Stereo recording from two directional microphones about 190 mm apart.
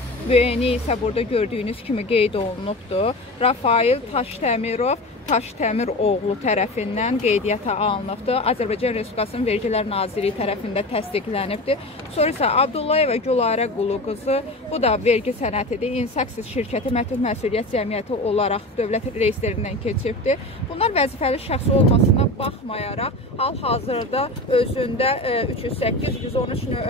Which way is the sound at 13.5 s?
35° left (ahead or behind).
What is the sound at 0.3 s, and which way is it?
Speech, 30° left (ahead or behind).